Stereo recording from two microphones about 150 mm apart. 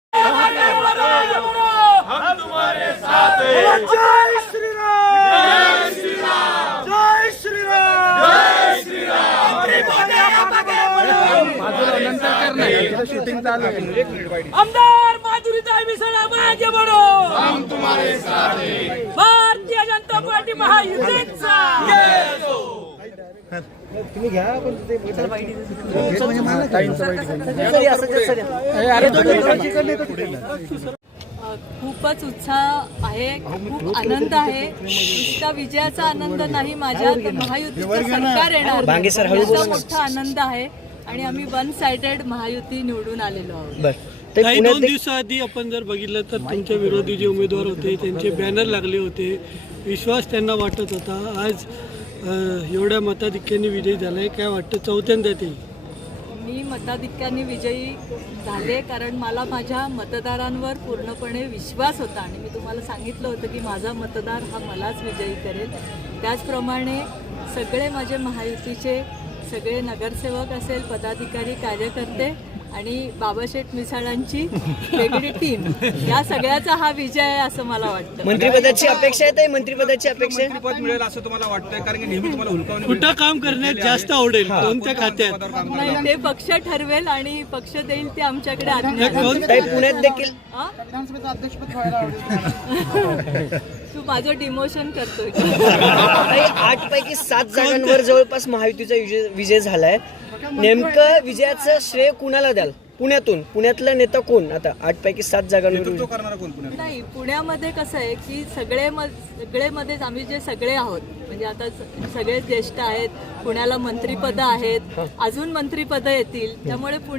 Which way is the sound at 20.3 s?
15° right (ahead or behind).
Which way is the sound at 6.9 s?
10° left (ahead or behind).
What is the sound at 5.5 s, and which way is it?
Choir, 10° left (ahead or behind).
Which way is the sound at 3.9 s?
15° left (ahead or behind).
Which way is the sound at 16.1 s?
15° right (ahead or behind).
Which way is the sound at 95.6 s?
40° left (ahead or behind).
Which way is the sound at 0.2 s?
20° right (ahead or behind).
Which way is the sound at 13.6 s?
75° right (ahead or behind).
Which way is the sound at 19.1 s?
15° right (ahead or behind).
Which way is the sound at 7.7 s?
15° left (ahead or behind).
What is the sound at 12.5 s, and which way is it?
Chant, 5° right (ahead or behind).